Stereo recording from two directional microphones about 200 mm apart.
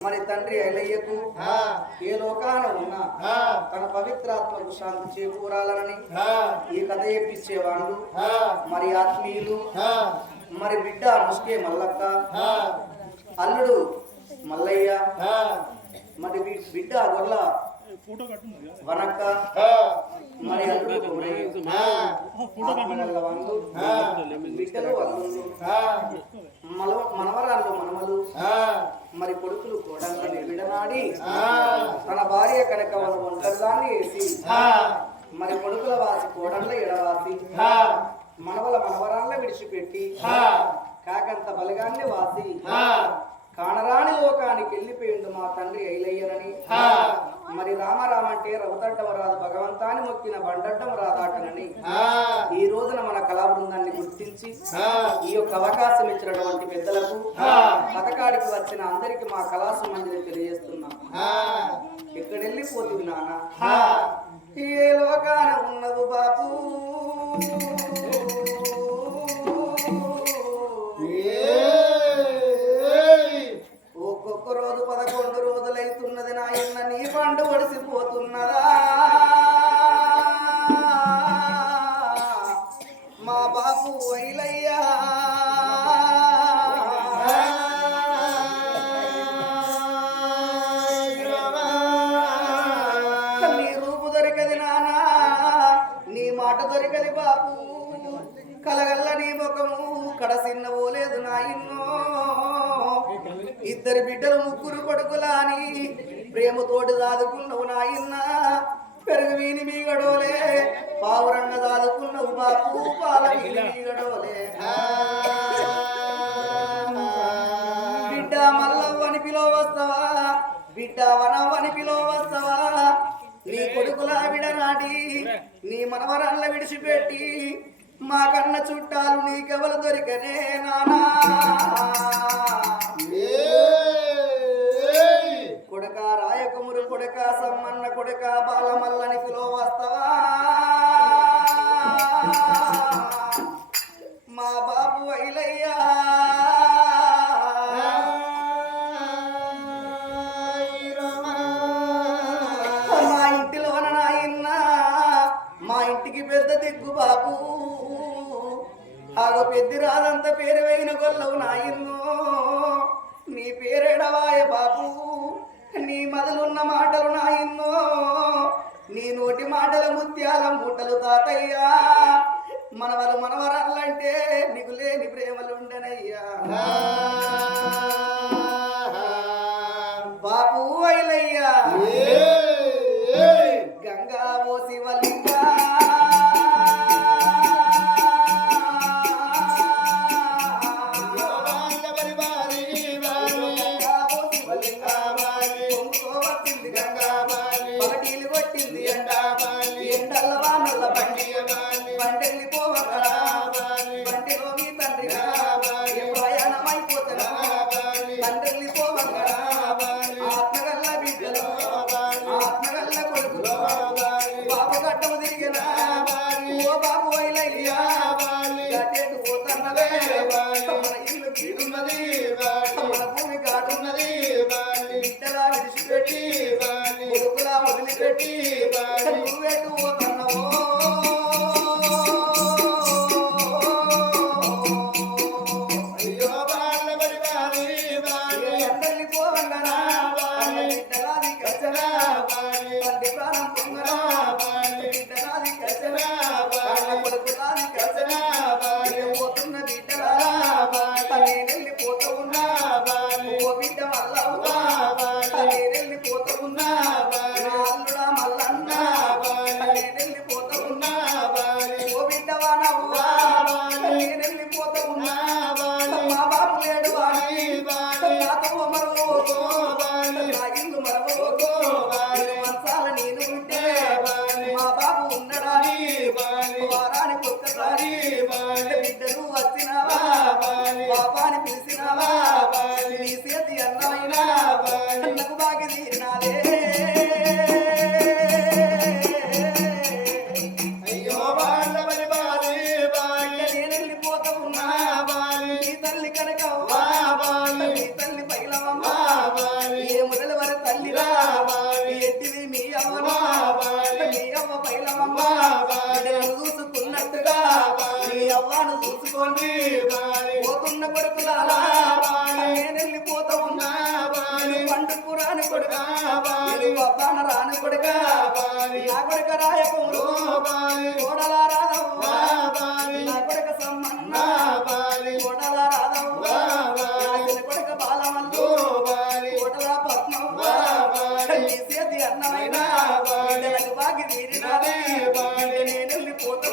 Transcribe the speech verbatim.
మరి తండ్రి ఐలయ్యకు ఏ లోకాన ఉన్నా తన పవిత్రాత్మకు శాంతి చేకూరాలని ఈ కథ చెప్పించేవాళ్ళు మరి ఆత్మీయులు మరి బిడ్డ ముస్కే మల్లక్క అల్లుడు మల్లయ్య మరి బిడ్డ గొల్ల వనక్క మరి అల్లుడు బిడ్డలు అల్లుళ్ళు మనవరాళ్ళు మనమలు మరి కొడుకులు కోడల్ని విడనాడి తన భార్య కనుక వాళ్ళు వంటల్లాన్ని వేసి మరి కొడుకుల వాసి కోడళ్ళ ఎడవాసి మనవల మనవరాళ్ళ విడిచిపెట్టి కాకంత బలగాన్ని వాసి కానరాని లోకానికి వెళ్ళిపోయింది మా తండ్రి ఐలయ్యనని మరి రామరామ అంటే రౌతడ్డం రాదు భగవంతాన్ని మొక్కిన బండడ్డం రాదాటనని ఈ రోజున మన కళా బృందాన్ని గుర్తించి ఈ యొక్క అవకాశం ఇచ్చినటువంటి పెద్దలకు పథకాడికి వచ్చిన అందరికి మా కళాసు మందిని తెలియజేస్తున్నాం. ఎక్కడ వెళ్ళిపోతుంది నాన్న ఏ లోకాన ఉన్నవు బాపు ఒక్కొక్క రోజు పదకొండు రోజులైతున్నది నాయన్న నీ పండు ఒడిసిపోతున్నదా మా బాపు ఐలయ్యా నీ రూపు దొరికది నానా నీ మాట దొరికది బాపు కలగల్ల నీ ముఖము కడసిన్న పోలేదు నాయన్నో ఇద్దరు బిడ్డలు ముగ్గురు కొడుకులాని ప్రేమతోటి దాదుకున్నావు నాయన్న పెరుగు వీని మీగడోలే పావురంగ దాదుకున్నావు బాపు పాల వీని మీగడోలే బిడ్డ మల్లవ్వని పిలో వస్తావా బిడ్డ వనవ్వని పిలో వస్తావా నీ కొడుకుల విడనాటి నీ మనవరాళ్ళ విడిచిపెట్టి మా కన్న చుట్టాలు నీకెవరు దొరికనే నానా కొడక రాయకమురు కొడక సమ్మన్న కొడక బాలమల్లని పిలో వస్తావా మా బాబు ఐలయ్యా మా ఇంటిలోన నాయన్న మా ఇంటికి పెద్ద దిగ్గు బాబు ఆగో పెద్ది రాదంత పేరు వేయిన గొల్లవు నాయన్నో నీ పేరెడవాయ బాబు నీ మొదలున్న మాటలు నాయన్నో నీ నోటి మాటల ముత్యాల మూటలు తాతయ్యా మనవరు మనవరాలంటే నీకు లేని ప్రేమలు బాబు అయిలయ్యా గంగా ఓ శివలింగ పోతున్న కొడుకులాలా వెళ్ళిపోతా ఉన్నా పండు పురాని కొడుక బాణ రాని కొడుక నా కొడుక రాయకూరు కోడలా రాధవ్వ నా కొడుక సమ్మన్న కోడలా రాధవ్వ కొడుక బాలమల్లు కోటలా పద్మవ్వ చేతి అన్నమైన బాగి తీరినదే నేను వెళ్ళిపోతా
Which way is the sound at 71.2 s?
Centre (ahead or behind).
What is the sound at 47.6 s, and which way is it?
A man's voice, 10° right (ahead or behind).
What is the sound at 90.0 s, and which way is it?
Chant, 5° right (ahead or behind).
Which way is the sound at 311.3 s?
10° right (ahead or behind).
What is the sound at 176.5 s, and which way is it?
Music, centre (ahead or behind).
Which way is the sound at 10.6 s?
10° right (ahead or behind).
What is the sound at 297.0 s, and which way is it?
Music, 5° right (ahead or behind).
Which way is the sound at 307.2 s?
5° right (ahead or behind).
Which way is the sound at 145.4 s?
10° right (ahead or behind).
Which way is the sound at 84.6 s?
15° right (ahead or behind).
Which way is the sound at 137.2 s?
10° right (ahead or behind).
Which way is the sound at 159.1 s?
10° right (ahead or behind).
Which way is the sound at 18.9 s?
10° right (ahead or behind).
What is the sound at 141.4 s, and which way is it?
Music, 10° right (ahead or behind).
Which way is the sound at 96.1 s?
10° right (ahead or behind).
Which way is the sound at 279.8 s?
5° right (ahead or behind).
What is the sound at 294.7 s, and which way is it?
Music, 5° right (ahead or behind).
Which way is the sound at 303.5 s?
5° right (ahead or behind).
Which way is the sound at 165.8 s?
10° right (ahead or behind).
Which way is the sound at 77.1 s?
10° right (ahead or behind).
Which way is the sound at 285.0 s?
10° right (ahead or behind).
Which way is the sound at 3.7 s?
10° right (ahead or behind).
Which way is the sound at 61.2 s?
Centre (ahead or behind).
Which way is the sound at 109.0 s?
10° right (ahead or behind).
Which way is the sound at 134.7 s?
Centre (ahead or behind).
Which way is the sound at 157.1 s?
10° right (ahead or behind).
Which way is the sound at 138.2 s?
10° right (ahead or behind).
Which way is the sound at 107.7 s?
10° right (ahead or behind).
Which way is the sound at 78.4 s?
10° right (ahead or behind).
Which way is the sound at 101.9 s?
10° right (ahead or behind).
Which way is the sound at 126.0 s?
10° right (ahead or behind).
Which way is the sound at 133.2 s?
Centre (ahead or behind).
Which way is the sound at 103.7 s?
10° right (ahead or behind).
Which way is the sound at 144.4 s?
10° right (ahead or behind).